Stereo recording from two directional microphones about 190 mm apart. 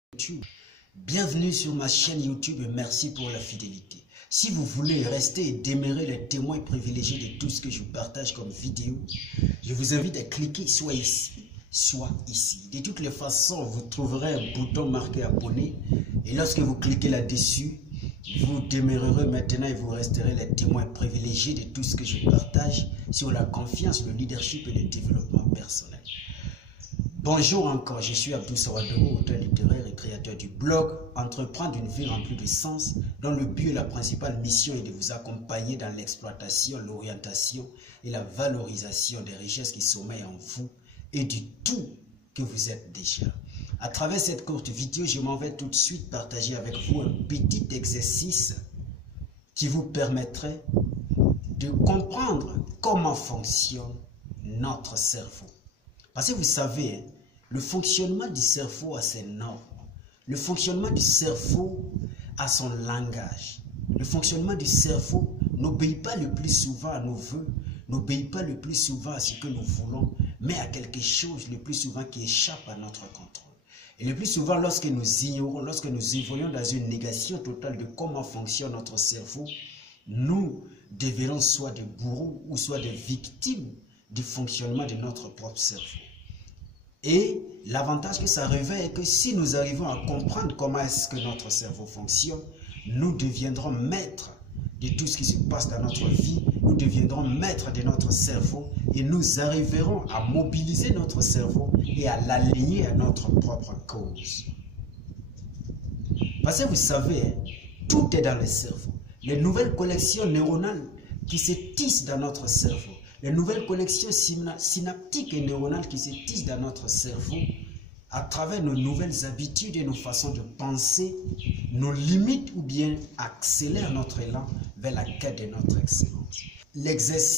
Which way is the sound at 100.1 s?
15° left (ahead or behind).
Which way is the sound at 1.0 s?
15° left (ahead or behind).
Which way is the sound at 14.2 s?
15° left (ahead or behind).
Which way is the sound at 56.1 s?
15° left (ahead or behind).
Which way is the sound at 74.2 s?
15° left (ahead or behind).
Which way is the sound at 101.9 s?
15° left (ahead or behind).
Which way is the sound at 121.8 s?
15° left (ahead or behind).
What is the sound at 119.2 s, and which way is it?
Speech, 15° left (ahead or behind).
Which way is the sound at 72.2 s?
15° left (ahead or behind).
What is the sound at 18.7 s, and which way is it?
A man's voice, 15° left (ahead or behind).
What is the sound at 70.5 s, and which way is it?
Speech, 15° left (ahead or behind).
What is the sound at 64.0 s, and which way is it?
Speech, 15° left (ahead or behind).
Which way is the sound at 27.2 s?
15° left (ahead or behind).